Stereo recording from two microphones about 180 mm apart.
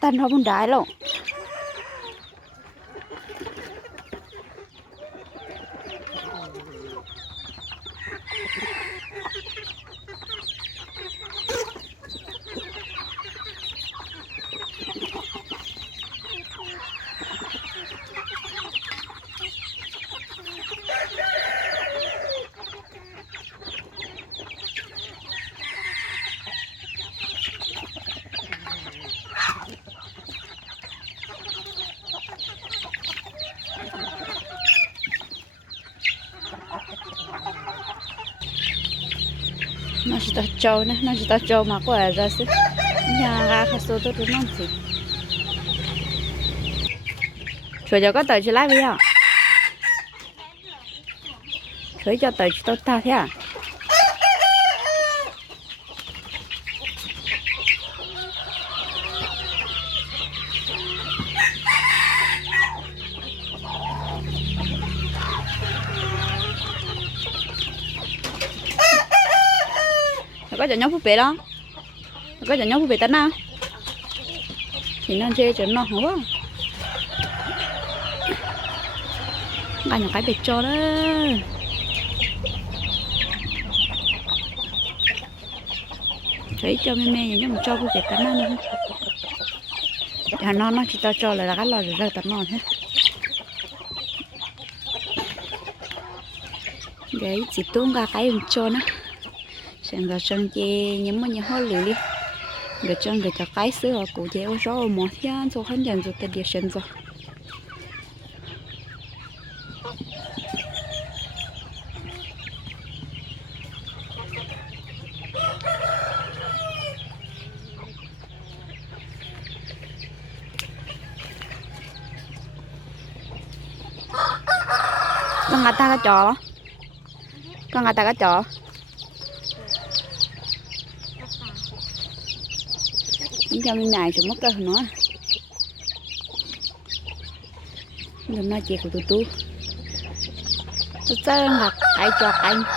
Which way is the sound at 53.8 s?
60° right (ahead or behind).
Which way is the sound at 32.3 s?
Centre (ahead or behind).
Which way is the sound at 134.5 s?
15° right (ahead or behind).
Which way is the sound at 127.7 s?
20° right (ahead or behind).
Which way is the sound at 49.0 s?
25° right (ahead or behind).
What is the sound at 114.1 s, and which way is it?
Chicken, 45° left (ahead or behind).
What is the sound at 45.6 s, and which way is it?
Chicken, 35° right (ahead or behind).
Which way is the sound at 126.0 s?
25° right (ahead or behind).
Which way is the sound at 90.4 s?
5° right (ahead or behind).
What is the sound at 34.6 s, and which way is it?
Chicken, 15° right (ahead or behind).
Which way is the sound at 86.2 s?
10° right (ahead or behind).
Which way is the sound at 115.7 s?
60° left (ahead or behind).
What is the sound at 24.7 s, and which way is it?
Chicken, 10° left (ahead or behind).